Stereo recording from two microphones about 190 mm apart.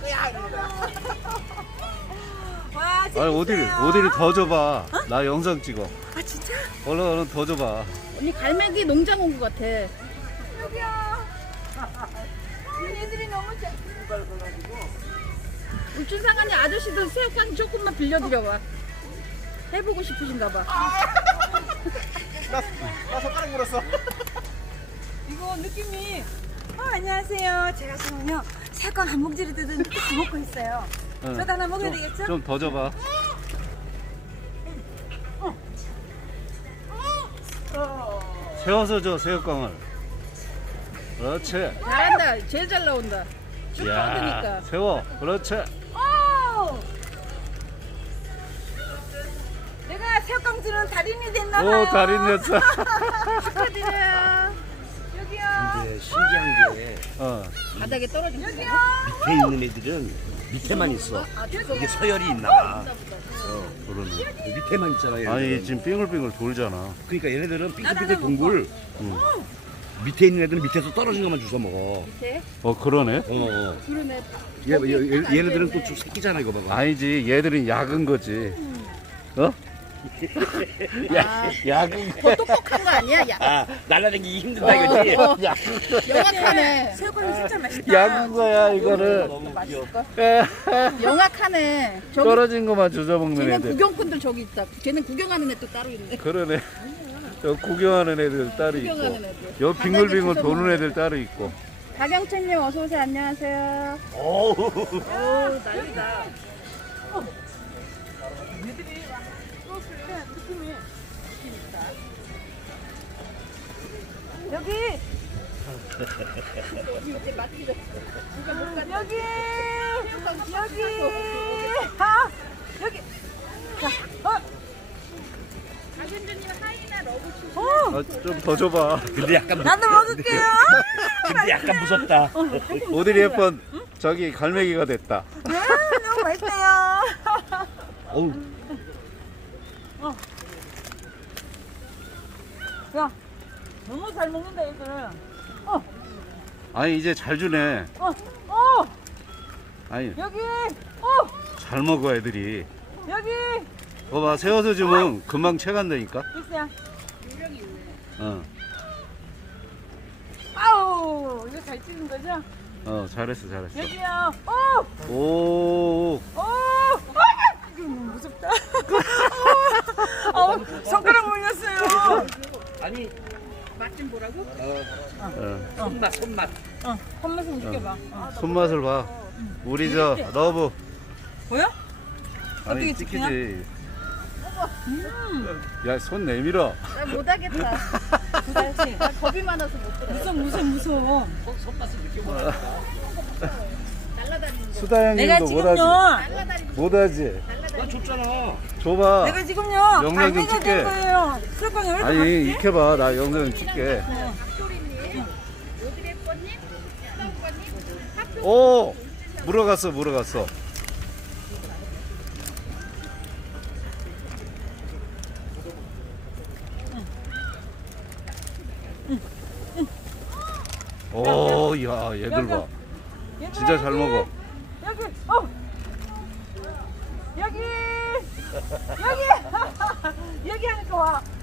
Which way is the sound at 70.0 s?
70° right (ahead or behind).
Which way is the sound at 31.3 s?
10° left (ahead or behind).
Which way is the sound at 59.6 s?
25° right (ahead or behind).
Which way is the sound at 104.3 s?
15° left (ahead or behind).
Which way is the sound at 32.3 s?
Centre (ahead or behind).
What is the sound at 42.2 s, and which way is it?
Speech, 55° left (ahead or behind).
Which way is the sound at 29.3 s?
30° left (ahead or behind).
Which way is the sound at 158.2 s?
5° left (ahead or behind).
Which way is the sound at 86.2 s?
70° left (ahead or behind).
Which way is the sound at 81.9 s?
30° right (ahead or behind).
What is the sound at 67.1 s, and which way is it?
Speech, 65° right (ahead or behind).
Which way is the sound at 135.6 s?
10° left (ahead or behind).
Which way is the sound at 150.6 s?
15° left (ahead or behind).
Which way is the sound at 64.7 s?
65° right (ahead or behind).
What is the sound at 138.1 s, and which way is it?
Speech, 60° right (ahead or behind).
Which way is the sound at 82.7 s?
70° left (ahead or behind).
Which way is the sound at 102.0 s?
60° left (ahead or behind).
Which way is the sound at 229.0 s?
20° left (ahead or behind).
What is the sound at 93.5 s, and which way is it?
Speech, 70° left (ahead or behind).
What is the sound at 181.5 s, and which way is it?
Speech, 55° left (ahead or behind).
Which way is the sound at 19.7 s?
60° left (ahead or behind).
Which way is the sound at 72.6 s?
30° left (ahead or behind).